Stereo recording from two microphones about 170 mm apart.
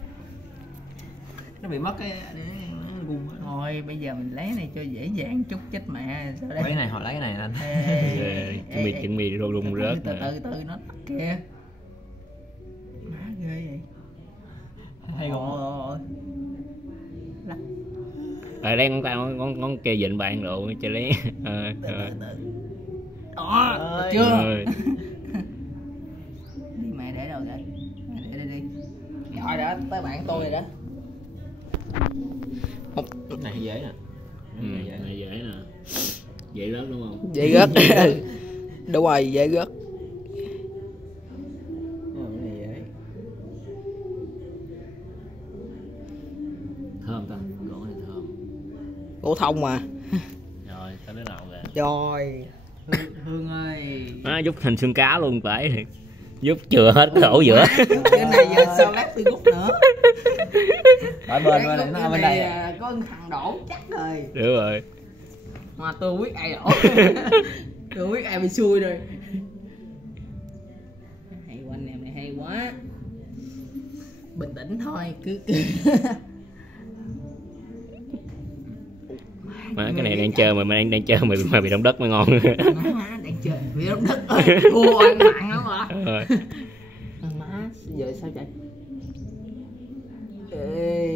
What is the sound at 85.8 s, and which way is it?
Speech, 15° right (ahead or behind).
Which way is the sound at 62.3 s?
25° right (ahead or behind).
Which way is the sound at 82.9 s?
5° right (ahead or behind).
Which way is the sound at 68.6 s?
30° right (ahead or behind).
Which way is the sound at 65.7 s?
10° right (ahead or behind).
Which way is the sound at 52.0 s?
70° right (ahead or behind).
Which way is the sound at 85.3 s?
10° left (ahead or behind).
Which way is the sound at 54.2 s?
5° right (ahead or behind).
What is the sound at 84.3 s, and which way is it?
Speech, 15° right (ahead or behind).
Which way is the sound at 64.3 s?
20° right (ahead or behind).